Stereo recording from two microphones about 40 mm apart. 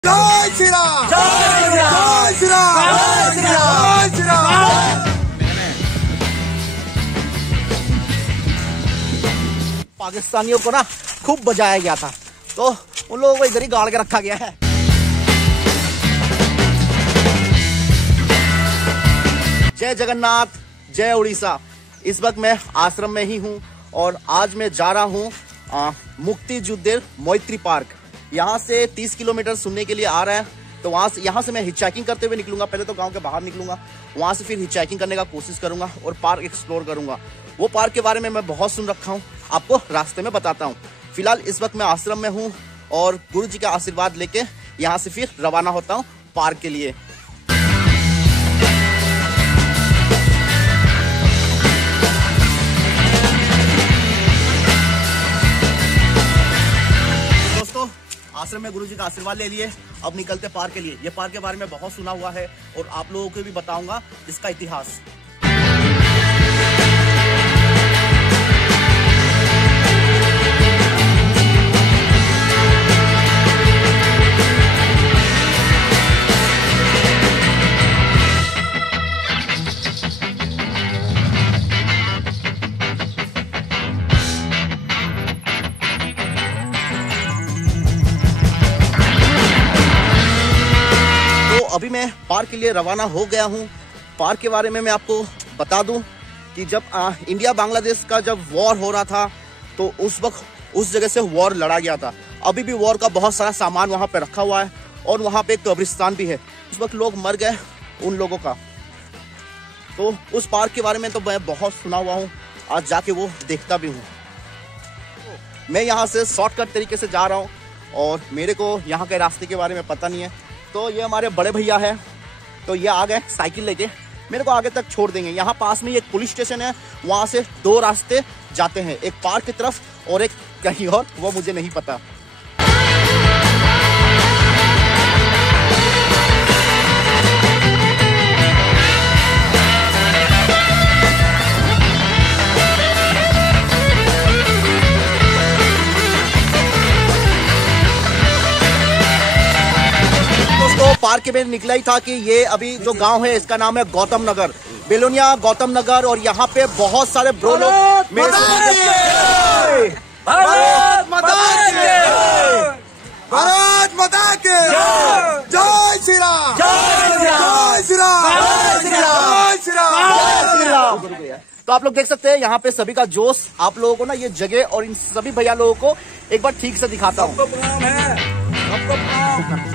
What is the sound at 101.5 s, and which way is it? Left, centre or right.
Speech, left.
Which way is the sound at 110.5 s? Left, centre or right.
Centre.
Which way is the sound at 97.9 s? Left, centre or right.
Left.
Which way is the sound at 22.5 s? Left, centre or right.
Left.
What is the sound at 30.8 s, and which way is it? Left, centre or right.
A man's voice, left.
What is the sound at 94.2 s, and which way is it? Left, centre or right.
A man's voice, left.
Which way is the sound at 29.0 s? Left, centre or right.
Centre.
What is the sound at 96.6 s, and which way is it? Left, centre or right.
Speech, left.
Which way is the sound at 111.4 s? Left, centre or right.
Centre.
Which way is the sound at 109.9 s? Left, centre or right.
Left.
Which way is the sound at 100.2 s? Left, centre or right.
Centre.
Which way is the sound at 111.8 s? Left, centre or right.
Left.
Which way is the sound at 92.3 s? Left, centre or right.
Left.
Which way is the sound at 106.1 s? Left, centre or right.
Left.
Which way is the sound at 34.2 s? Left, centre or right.
Left.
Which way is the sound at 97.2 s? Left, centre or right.
Centre.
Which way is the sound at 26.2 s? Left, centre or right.
Left.